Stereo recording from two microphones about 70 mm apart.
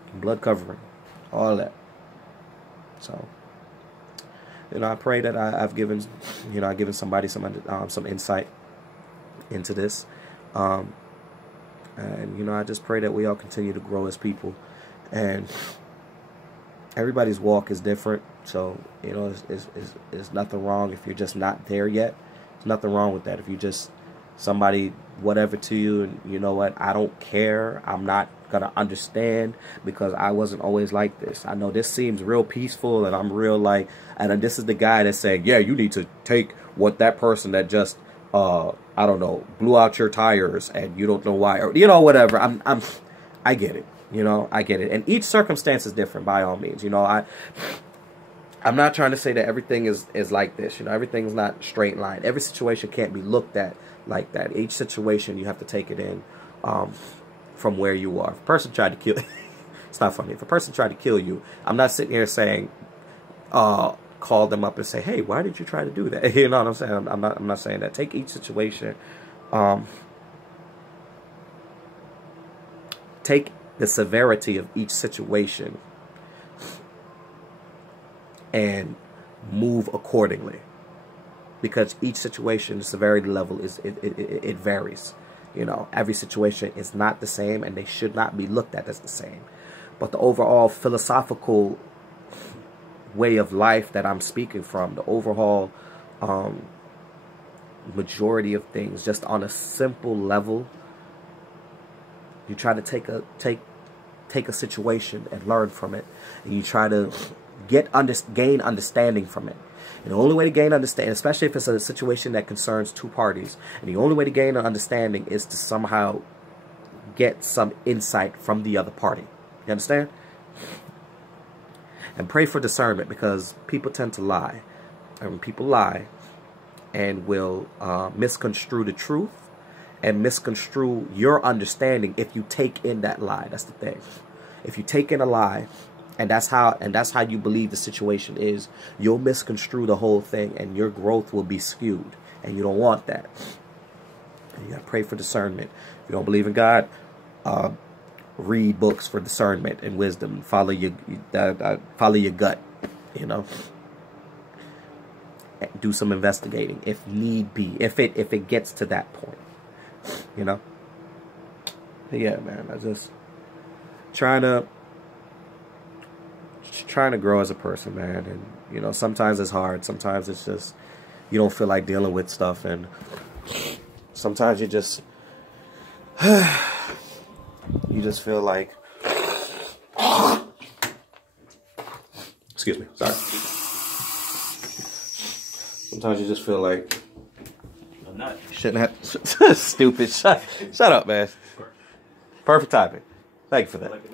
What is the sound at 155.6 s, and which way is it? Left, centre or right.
Speech, right.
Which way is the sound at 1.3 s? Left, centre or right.
Right.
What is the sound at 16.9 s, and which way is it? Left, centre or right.
Speech, right.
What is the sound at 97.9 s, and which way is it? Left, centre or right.
Speech, right.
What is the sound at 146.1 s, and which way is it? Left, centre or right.
Speech, right.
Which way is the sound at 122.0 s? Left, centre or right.
Right.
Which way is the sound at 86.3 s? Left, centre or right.
Right.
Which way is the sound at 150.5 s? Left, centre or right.
Right.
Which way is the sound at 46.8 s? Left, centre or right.
Right.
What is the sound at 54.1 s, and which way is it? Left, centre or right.
Speech, right.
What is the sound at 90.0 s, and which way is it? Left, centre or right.
Speech, right.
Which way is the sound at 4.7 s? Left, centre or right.
Right.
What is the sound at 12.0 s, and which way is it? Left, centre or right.
Speech, right.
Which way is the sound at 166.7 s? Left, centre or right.
Right.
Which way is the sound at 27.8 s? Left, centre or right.
Right.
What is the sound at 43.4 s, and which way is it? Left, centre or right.
Speech, right.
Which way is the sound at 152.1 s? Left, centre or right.
Right.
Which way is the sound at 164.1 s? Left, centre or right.
Right.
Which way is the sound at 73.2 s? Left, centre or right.
Right.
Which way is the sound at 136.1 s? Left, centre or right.
Right.